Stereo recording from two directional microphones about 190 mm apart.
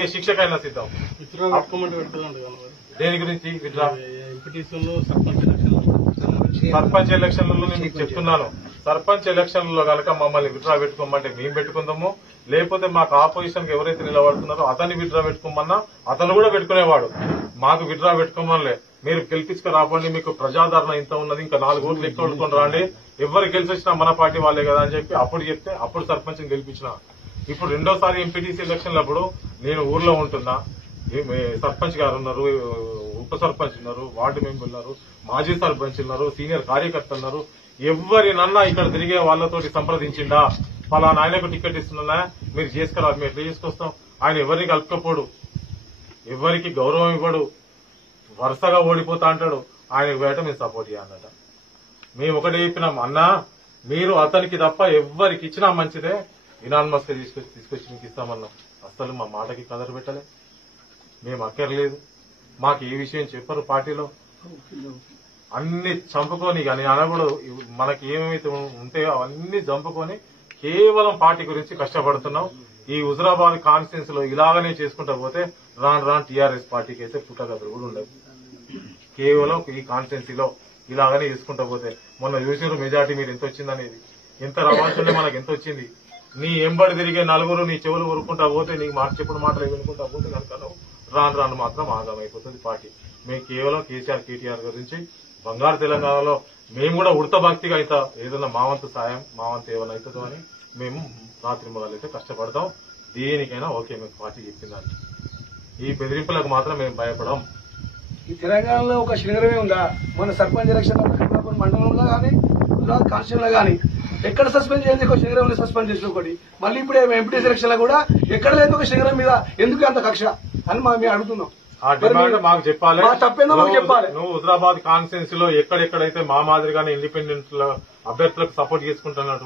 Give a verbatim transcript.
శిక్షకైనా సిద్ధం. దేని గురించి విత్డ్రా? సర్పంచ్ ఎలక్షన్లలో నేను మీకు చెప్తున్నాను, సర్పంచ్ ఎలక్షన్లలో కనుక మమ్మల్ని విత్డ్రా పెట్టుకోమంటే మేము పెట్టుకుందాము, లేకపోతే మాకు ఆపోజిషన్ కి ఎవరైతే నిలబడుతున్నారో అతన్ని విత్డ్రా పెట్టుకోమన్నా అతను కూడా పెట్టుకునేవాడు. మాకు విత్డ్రా పెట్టుకోమనిలే, మీరు గెలిపించుకు రాపండి, మీకు ప్రజాదరణ ఇంత ఉన్నది, ఇంకా నాలుగు ఓట్లు ఎక్కువ కొడుకొని రాండి, ఎవరు గెలిచొచ్చినా మన పార్టీ వాళ్ళే కదా అని చెప్పి అప్పుడు చెప్తే అప్పుడు సర్పంచ్ గెలిపించిన. ఇప్పుడు రెండోసారి ఎంపీటీసీ ఎలక్షన్లప్పుడు నేను ఊర్లో ఉంటున్నా, సర్పంచ్ గారు ఉన్నారు, ఉప సర్పంచ్ ఉన్నారు, వార్డు మెంబర్ ఉన్నారు, మాజీ సర్పంచ్ ఉన్నారు, సీనియర్ కార్యకర్త ఉన్నారు. ఎవరినన్నా ఇక్కడ తిరిగే వాళ్లతోటి సంప్రదించిందా, పలానా ఆయనకు టికెట్ ఇస్తున్నా మీరు చేసుకురా, మేము ఎట్లా చేసుకొస్తాం? ఆయన ఎవరిని కలుపుకపోడు, ఎవరికి గౌరవం ఇవ్వడు, వరుసగా ఓడిపోతా అంటాడు. ఆయనకు బయట మేము సపోర్ట్ చేయాలన్నట. మేము ఒకటి చెప్పినాం, అన్నా మీరు అతనికి తప్ప ఎవరికి ఇచ్చినా మంచిదే, ఇనాన్మస్ గా తీసుకొచ్చి తీసుకొచ్చి మీకు ఇస్తామన్నాం. అసలు మా మాటకి కదరు పెట్టలే, మేము అక్కర్లేదు, మాకు ఏ విషయం చెప్పరు పార్టీలో, అన్ని చంపుకొని కానీ అనకూడదు, మనకి ఏమైతే ఉంటాయో అవన్నీ చంపుకొని కేవలం పార్టీ గురించి కష్టపడుతున్నాం. ఈ హుజరాబాద్ కాన్స్టిట్యున్సీ లో ఇలాగనే చేసుకుంటా పోతే రాను రాను టీఆర్ఎస్ పార్టీకి అయితే పుట్టగదులు కూడా ఉండదు. కేవలం ఈ కాన్స్టిట్యున్సీలో ఇలాగనే చేసుకుంటా పోతే, మొన్న చూసిన మెజార్టీ మీరు ఎంత వచ్చింది అనేది, ఎంత రవాల్సిందే మనకు ఎంత వచ్చింది. నీ ఎంబడి తిరిగే నలుగురు నీ చెవులు ఊరుకుంటా పోతే, నీకు మాట చెప్పుడు మాటలు వినుకుంటా పోతే కనుక రాను రాను మాత్రం ఆగమైపోతుంది పార్టీ. మేము కేవలం కేసీఆర్ కేటీఆర్ గురించి బంగారు తెలంగాణలో మేము కూడా ఉడత భక్తిగా అయితే ఏదైనా మావంతు సాయం మావంతు ఏమైనా అవుతుందో అని మేము రాత్రి మొదలు అయితే కష్టపడతాం. దేనికైనా ఓకే మీకు పార్టీ చెప్పిందండి, ఈ బెదిరింపులకు మాత్రం మేము భయపడం. ఈ తెలంగాణలో ఒక శిఖరమే ఉందా? మన సర్పంచ్ ఎలక్షన్ మండలంలో కానీ గుజరాత్ కాన్స్టిట్యూషన్ లో కానీ ఎక్కడ సస్పెండ్ చేయండి, ఒక శిఖరం సస్పెండ్ చేసిన ఒకటి, మళ్ళీ ఇప్పుడు ఎంపీటీ ఎలక్షన్ లో కూడా ఎక్కడ లేదు ఒక శిఖరం మీద, ఎందుకు అంత కక్ష అని మేము అడుగుతున్నాం. ఆ డిమాండ్ మాకు చెప్పాలి, తప్పేందో మాకు చెప్పాలి. నువ్వు హుజరాబాద్ కాన్స్టిట్యున్సీలో ఎక్కడెక్కడైతే మా మాదిరిగానే ఇండిపెండెంట్ అభ్యర్థులకు సపోర్ట్ చేసుకుంటున్నట్టు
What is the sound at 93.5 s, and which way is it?
A man's voice, 10° right (ahead or behind).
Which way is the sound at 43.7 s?
10° right (ahead or behind).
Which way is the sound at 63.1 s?
10° right (ahead or behind).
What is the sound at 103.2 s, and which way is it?
A man's voice, centre (ahead or behind).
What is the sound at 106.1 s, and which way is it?
A man's voice, centre (ahead or behind).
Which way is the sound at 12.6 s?
5° right (ahead or behind).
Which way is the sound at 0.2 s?
Centre (ahead or behind).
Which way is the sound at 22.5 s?
Centre (ahead or behind).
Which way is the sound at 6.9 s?
Centre (ahead or behind).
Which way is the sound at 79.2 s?
Centre (ahead or behind).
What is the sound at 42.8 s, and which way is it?
A man's voice, centre (ahead or behind).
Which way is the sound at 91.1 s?
5° right (ahead or behind).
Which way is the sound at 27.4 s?
Centre (ahead or behind).